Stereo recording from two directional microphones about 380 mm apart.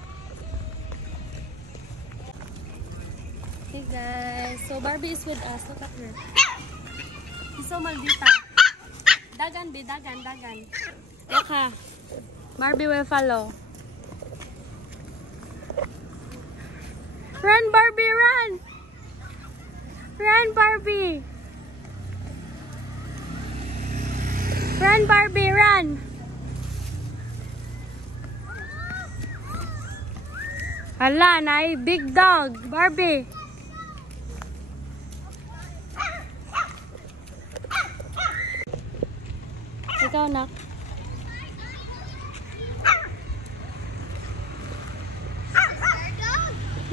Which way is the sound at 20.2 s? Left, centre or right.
Centre.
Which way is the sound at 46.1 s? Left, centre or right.
Centre.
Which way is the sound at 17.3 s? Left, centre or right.
Centre.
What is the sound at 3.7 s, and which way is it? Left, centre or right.
Speech, centre.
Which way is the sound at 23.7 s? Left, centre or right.
Centre.